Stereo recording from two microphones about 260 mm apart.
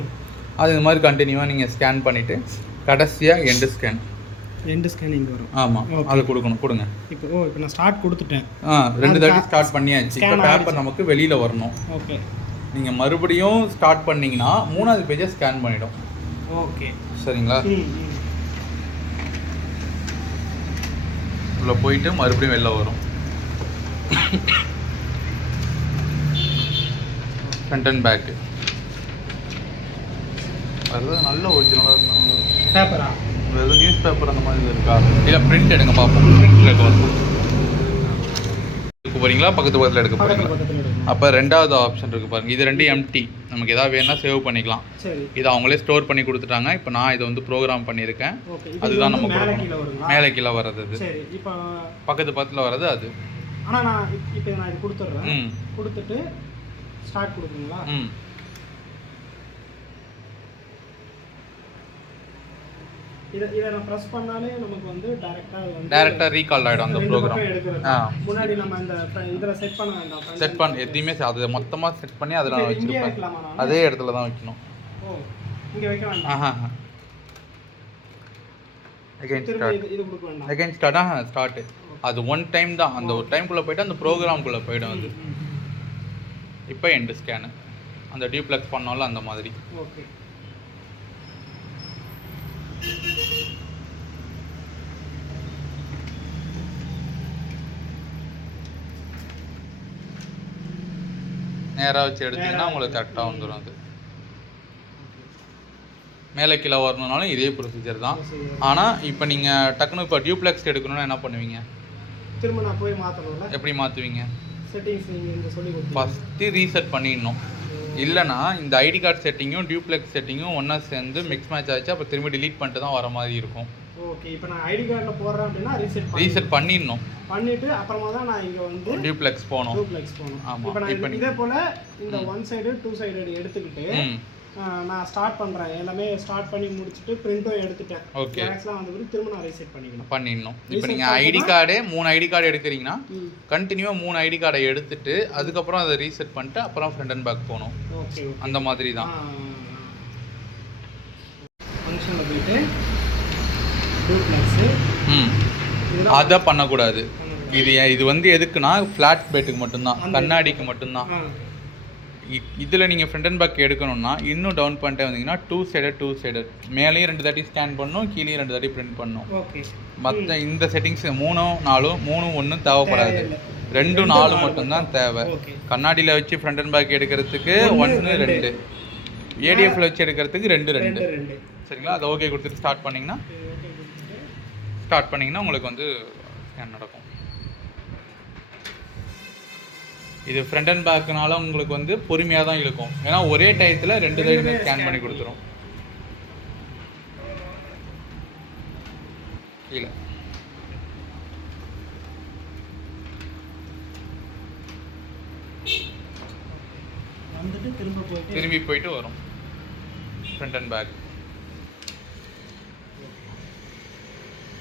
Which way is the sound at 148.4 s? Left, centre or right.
Centre.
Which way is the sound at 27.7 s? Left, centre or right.
Centre.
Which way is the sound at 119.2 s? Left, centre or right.
Centre.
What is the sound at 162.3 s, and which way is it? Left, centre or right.
A man's voice, centre.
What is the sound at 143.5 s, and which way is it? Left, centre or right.
A man's voice, centre.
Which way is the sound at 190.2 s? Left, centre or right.
Centre.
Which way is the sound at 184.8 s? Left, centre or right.
Centre.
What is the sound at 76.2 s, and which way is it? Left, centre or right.
A man's voice, centre.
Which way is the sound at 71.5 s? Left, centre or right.
Centre.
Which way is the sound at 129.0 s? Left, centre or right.
Centre.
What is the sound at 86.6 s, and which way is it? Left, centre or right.
A man's voice, centre.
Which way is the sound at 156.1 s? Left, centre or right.
Centre.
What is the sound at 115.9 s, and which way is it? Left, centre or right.
A man's voice, centre.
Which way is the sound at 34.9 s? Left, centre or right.
Centre.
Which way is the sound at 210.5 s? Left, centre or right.
Centre.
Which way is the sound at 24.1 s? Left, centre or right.
Centre.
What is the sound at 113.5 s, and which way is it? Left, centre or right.
A man's voice, centre.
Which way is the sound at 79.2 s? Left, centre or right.
Centre.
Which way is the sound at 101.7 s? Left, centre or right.
Centre.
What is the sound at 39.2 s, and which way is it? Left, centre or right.
A man's voice, centre.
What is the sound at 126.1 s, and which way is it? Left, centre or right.
A man's voice, centre.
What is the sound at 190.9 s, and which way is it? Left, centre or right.
A man's voice, centre.